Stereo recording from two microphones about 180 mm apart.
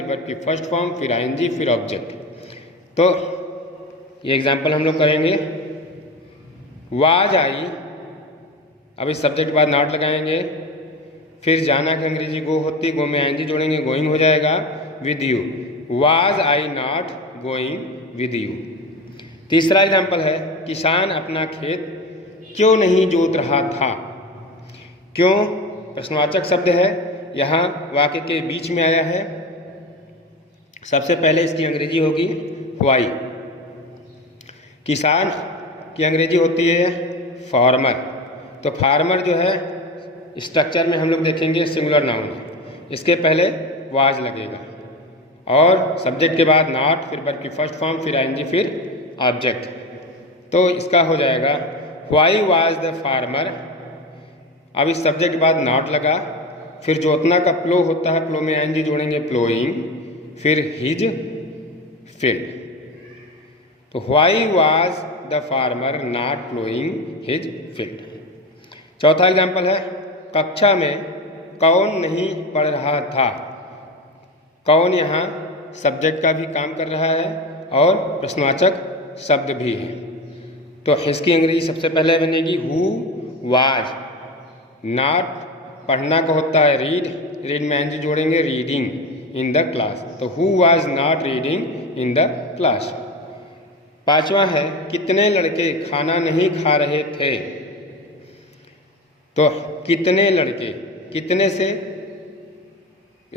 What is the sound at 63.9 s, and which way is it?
A man's voice, 30° left (ahead or behind).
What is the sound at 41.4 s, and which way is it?
A man's voice, 30° left (ahead or behind).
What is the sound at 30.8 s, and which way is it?
A man's voice, 40° left (ahead or behind).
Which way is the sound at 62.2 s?
35° left (ahead or behind).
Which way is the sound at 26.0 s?
30° left (ahead or behind).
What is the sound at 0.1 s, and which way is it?
A man's voice, 40° left (ahead or behind).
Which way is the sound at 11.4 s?
35° left (ahead or behind).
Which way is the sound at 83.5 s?
25° left (ahead or behind).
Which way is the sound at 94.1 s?
25° left (ahead or behind).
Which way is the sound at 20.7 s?
35° left (ahead or behind).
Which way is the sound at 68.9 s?
30° left (ahead or behind).